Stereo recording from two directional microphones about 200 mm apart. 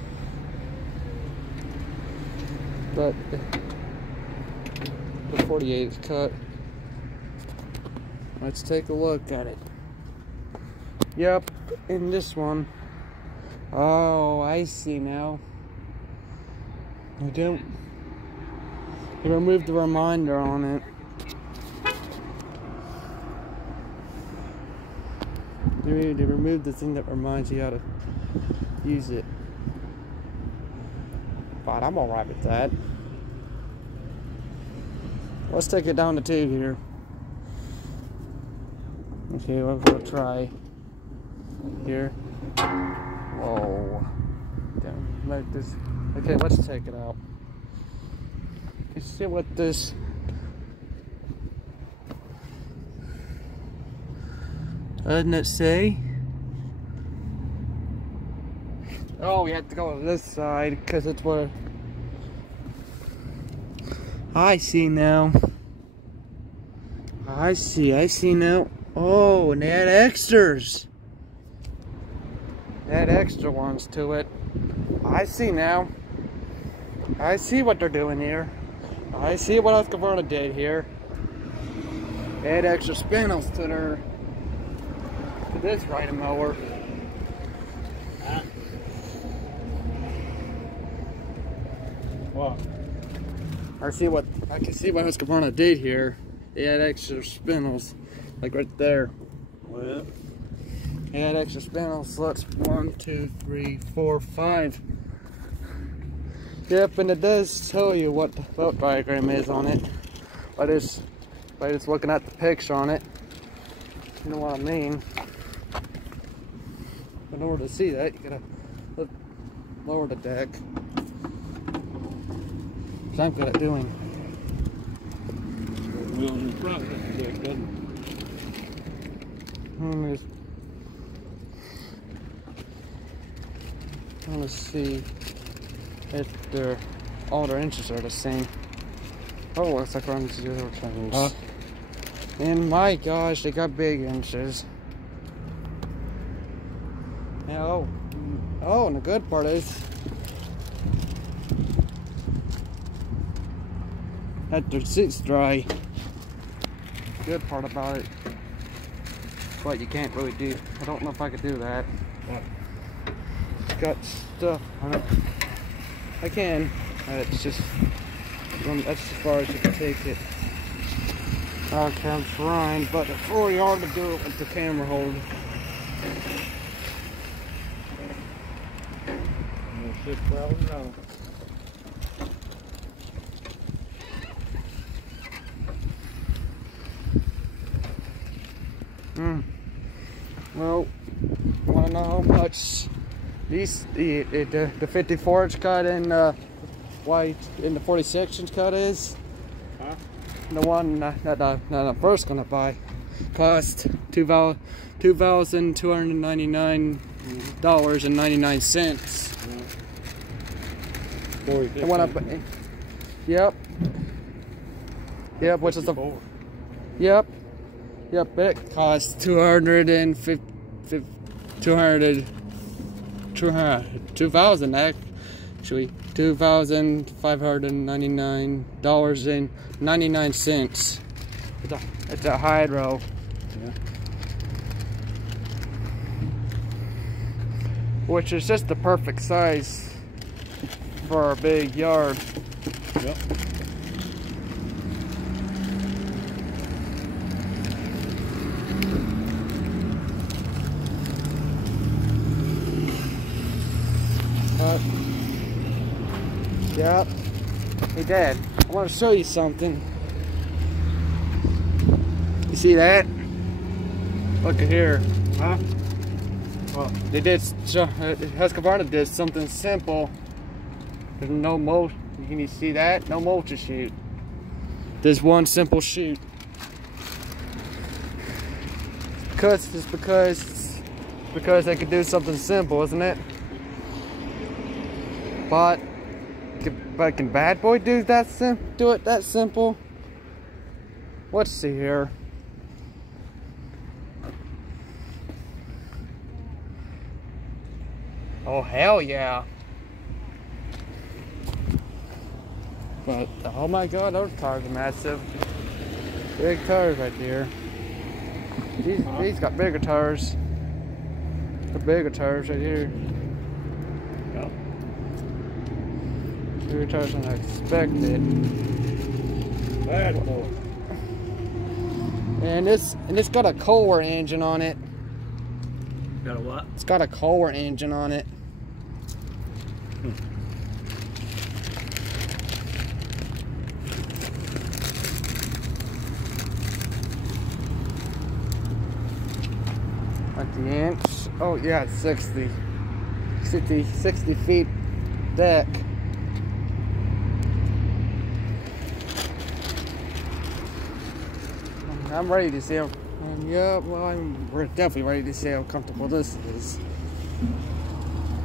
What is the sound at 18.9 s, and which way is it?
Vehicle, 30° right (ahead or behind).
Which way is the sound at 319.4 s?
45° left (ahead or behind).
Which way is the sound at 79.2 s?
30° right (ahead or behind).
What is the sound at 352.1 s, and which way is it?
Speech, 15° left (ahead or behind).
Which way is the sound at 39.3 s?
35° left (ahead or behind).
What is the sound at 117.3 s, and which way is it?
Speech, 45° left (ahead or behind).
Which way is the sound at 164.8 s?
5° right (ahead or behind).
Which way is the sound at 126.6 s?
45° right (ahead or behind).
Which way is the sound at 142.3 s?
25° right (ahead or behind).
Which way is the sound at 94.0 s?
30° left (ahead or behind).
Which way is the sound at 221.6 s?
40° right (ahead or behind).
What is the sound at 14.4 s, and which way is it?
Speech, 40° right (ahead or behind).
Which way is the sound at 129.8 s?
20° right (ahead or behind).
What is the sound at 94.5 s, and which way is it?
Speech, 40° left (ahead or behind).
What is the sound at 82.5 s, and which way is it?
Speech, 15° right (ahead or behind).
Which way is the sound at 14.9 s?
40° right (ahead or behind).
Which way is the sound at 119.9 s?
45° left (ahead or behind).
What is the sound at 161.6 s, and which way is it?
Speech, 10° right (ahead or behind).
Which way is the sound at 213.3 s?
25° right (ahead or behind).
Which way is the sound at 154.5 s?
40° left (ahead or behind).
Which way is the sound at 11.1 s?
5° right (ahead or behind).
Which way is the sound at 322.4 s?
20° right (ahead or behind).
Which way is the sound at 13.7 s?
35° right (ahead or behind).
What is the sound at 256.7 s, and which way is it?
Speech, 40° left (ahead or behind).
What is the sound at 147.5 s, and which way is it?
Speech, 35° left (ahead or behind).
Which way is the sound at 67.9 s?
50° right (ahead or behind).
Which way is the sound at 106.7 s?
30° right (ahead or behind).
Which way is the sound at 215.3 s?
15° right (ahead or behind).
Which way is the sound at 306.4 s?
20° right (ahead or behind).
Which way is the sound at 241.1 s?
10° right (ahead or behind).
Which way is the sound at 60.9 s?
20° right (ahead or behind).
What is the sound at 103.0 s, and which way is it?
Speech, 45° right (ahead or behind).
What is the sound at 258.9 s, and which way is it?
Speech, 25° right (ahead or behind).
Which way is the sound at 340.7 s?
5° right (ahead or behind).